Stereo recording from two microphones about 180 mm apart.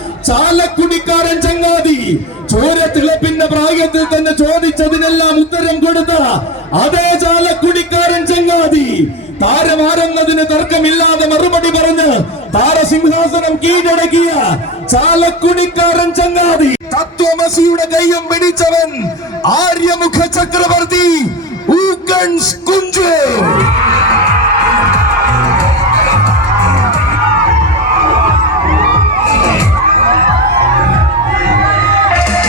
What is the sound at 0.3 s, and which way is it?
A man's voice, 30° left (ahead or behind).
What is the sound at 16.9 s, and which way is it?
A man's voice, 20° left (ahead or behind).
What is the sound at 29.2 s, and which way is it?
Crowd, 15° left (ahead or behind).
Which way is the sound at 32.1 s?
5° left (ahead or behind).